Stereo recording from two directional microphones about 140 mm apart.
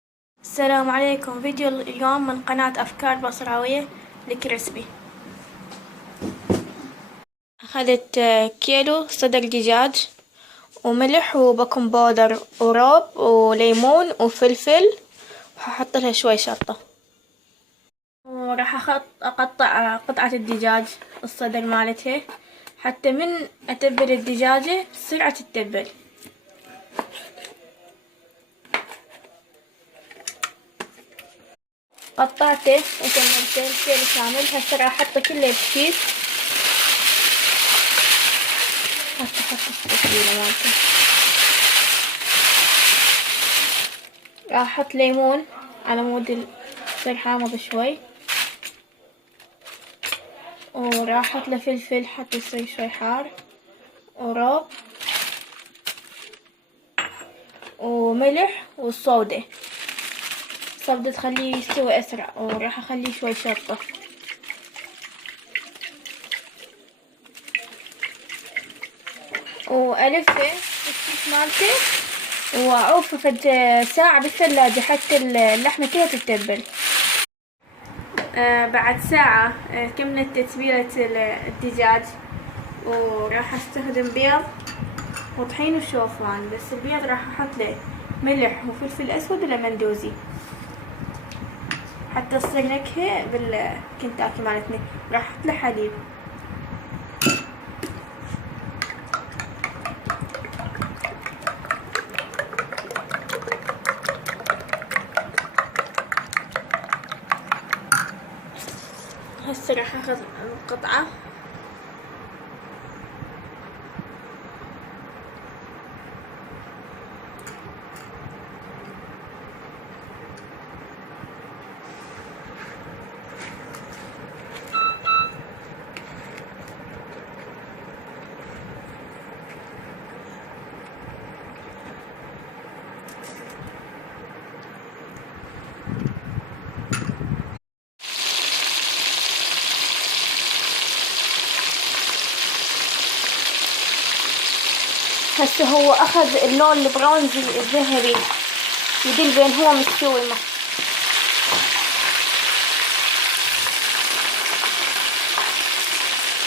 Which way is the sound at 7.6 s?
5° left (ahead or behind).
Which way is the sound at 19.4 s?
45° left (ahead or behind).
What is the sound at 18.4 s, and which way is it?
Speech, 55° left (ahead or behind).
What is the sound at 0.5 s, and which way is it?
Speech, 10° left (ahead or behind).